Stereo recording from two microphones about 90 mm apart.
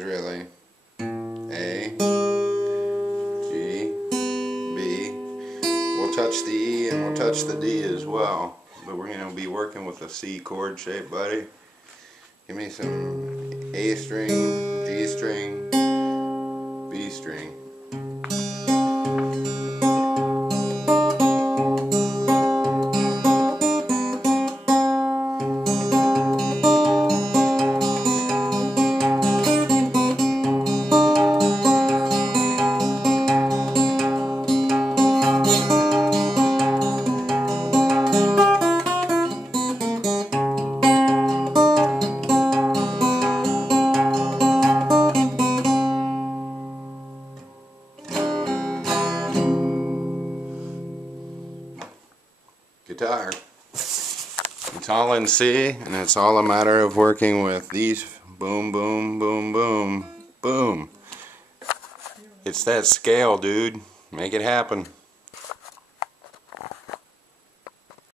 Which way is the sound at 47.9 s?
Centre (ahead or behind).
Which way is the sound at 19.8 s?
5° left (ahead or behind).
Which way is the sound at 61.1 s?
25° right (ahead or behind).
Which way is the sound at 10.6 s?
5° left (ahead or behind).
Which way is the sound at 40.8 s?
Centre (ahead or behind).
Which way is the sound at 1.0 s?
10° right (ahead or behind).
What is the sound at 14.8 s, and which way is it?
Music, 5° left (ahead or behind).